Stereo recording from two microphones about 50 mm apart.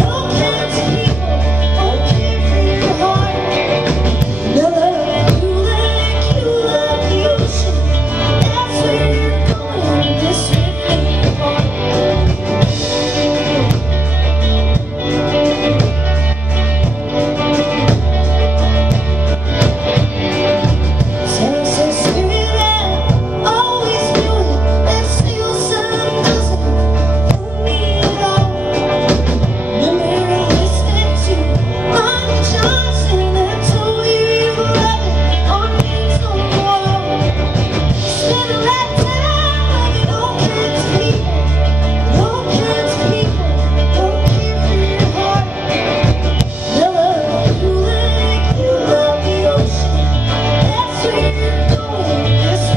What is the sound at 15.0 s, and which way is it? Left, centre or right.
Music, right.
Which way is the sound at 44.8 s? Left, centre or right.
Right.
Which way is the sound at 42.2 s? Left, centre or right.
Right.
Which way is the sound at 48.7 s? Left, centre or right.
Right.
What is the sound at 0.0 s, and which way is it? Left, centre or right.
Music, right.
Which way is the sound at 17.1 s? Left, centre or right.
Right.